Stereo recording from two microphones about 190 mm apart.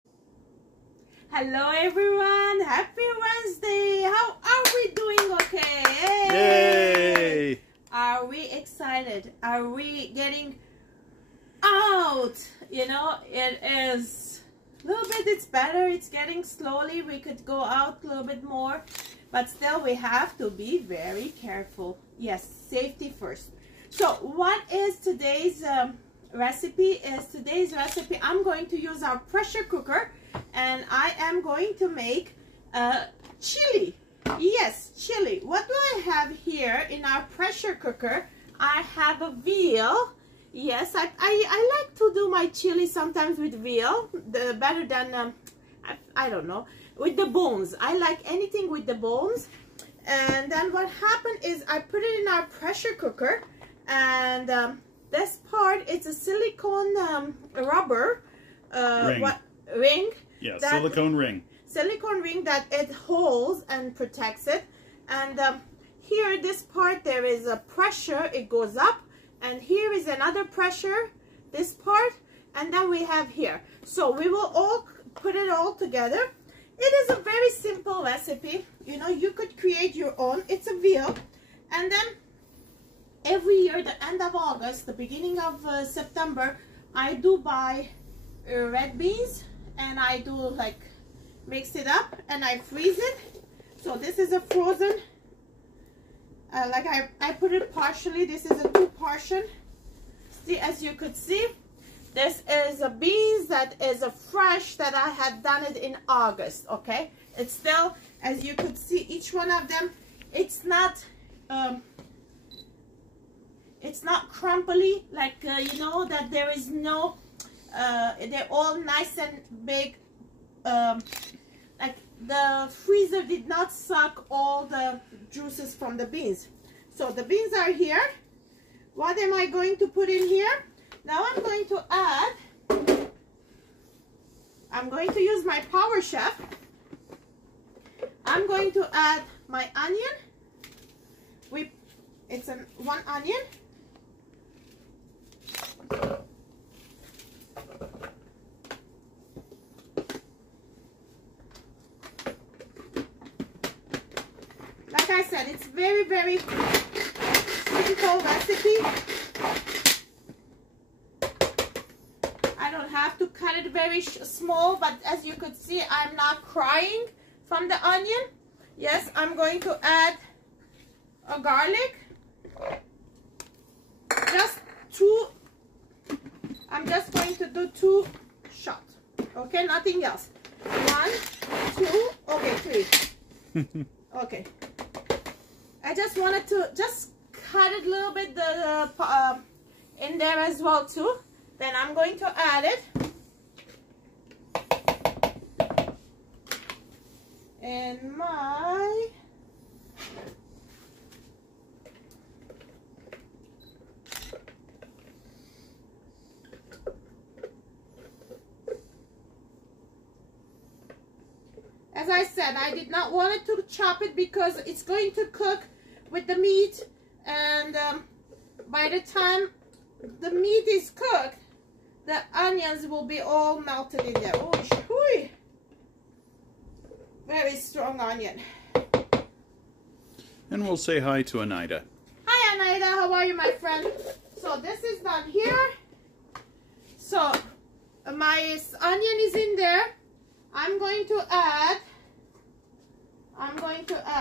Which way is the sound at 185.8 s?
15° right (ahead or behind).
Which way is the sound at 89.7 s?
15° right (ahead or behind).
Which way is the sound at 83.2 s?
20° right (ahead or behind).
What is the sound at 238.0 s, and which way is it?
A woman's voice, 15° right (ahead or behind).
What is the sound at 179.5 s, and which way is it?
A woman's voice, 15° right (ahead or behind).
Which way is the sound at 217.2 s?
15° right (ahead or behind).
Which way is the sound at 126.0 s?
15° right (ahead or behind).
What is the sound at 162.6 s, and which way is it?
A woman's voice, 15° right (ahead or behind).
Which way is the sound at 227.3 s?
15° right (ahead or behind).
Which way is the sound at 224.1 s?
5° left (ahead or behind).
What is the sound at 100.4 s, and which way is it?
A woman's voice, 15° right (ahead or behind).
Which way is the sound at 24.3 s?
20° right (ahead or behind).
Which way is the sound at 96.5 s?
15° right (ahead or behind).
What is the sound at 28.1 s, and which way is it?
A woman's voice, 15° right (ahead or behind).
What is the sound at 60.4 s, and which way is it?
Speech, 40° left (ahead or behind).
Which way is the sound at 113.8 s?
15° right (ahead or behind).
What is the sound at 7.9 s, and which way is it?
A woman's voice, 20° right (ahead or behind).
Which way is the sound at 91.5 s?
15° right (ahead or behind).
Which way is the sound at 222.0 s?
15° right (ahead or behind).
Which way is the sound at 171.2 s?
15° right (ahead or behind).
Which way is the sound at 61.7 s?
15° right (ahead or behind).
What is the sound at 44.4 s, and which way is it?
A woman's voice, 15° right (ahead or behind).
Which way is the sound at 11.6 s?
15° right (ahead or behind).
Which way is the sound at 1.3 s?
20° right (ahead or behind).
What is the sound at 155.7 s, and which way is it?
Speech, 15° right (ahead or behind).